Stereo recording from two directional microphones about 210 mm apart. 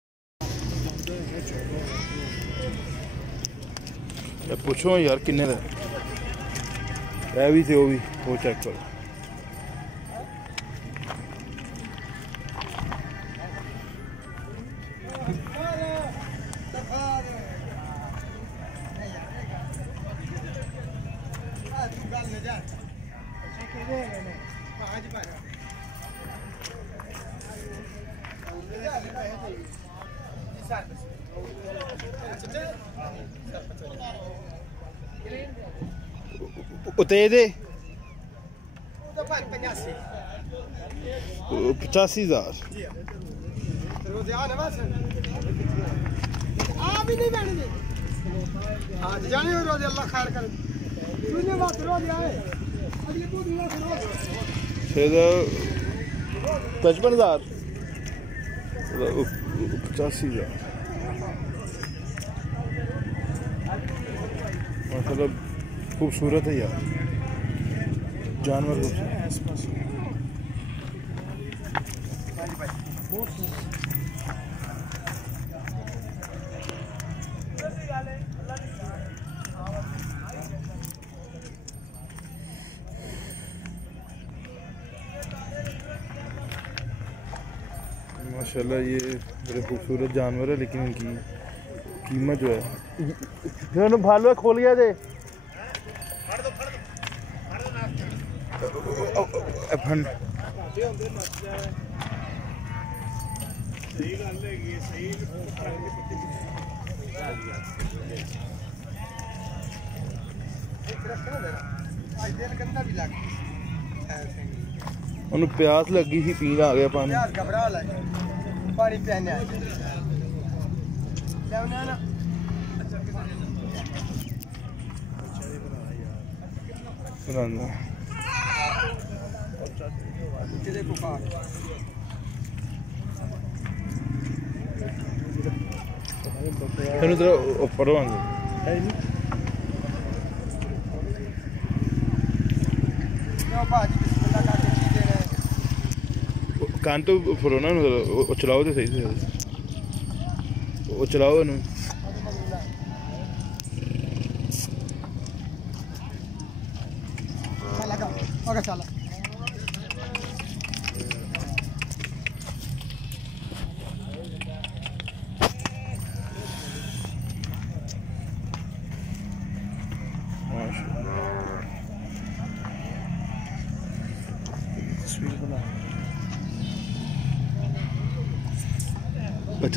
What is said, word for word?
पुछो यार किन्ने दा है भी थे वो भी वो चेक करो उते दे पचासी हजार जाने रोज अल्लाह खैर करे पचपन हजार पचासी हजार मतलब खूबसूरत है यार जानवर माशाल्लाह ये बड़े खूबसूरत जानवर है, लेकिन इनकी कीमत जो है भालो है खोल गया दे अपन प्यास लगी थी पीना आ गया पानी पानी पीने पढ़ो कान तो फरो ना वो चलाओ तो सही से वो चलाओ ना चला तस्वीर बना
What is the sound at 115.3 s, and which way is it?
Speech, 10° right (ahead or behind).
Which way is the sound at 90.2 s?
5° right (ahead or behind).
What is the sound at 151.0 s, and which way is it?
Speech, 10° right (ahead or behind).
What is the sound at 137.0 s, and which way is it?
Speech, 5° right (ahead or behind).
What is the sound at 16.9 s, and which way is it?
Vehicle, 55° right (ahead or behind).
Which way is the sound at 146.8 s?
5° right (ahead or behind).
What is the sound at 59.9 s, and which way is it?
Speech, 20° right (ahead or behind).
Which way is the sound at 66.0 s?
10° right (ahead or behind).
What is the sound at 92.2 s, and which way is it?
Speech, 10° right (ahead or behind).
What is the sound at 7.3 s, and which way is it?
Speech, 10° right (ahead or behind).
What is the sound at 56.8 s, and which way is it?
Speech, 25° right (ahead or behind).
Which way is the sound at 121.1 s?
25° right (ahead or behind).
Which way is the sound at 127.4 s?
5° right (ahead or behind).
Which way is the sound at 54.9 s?
5° right (ahead or behind).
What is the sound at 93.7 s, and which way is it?
Speech, 5° left (ahead or behind).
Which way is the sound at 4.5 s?
10° right (ahead or behind).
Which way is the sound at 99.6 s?
5° right (ahead or behind).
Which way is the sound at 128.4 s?
30° right (ahead or behind).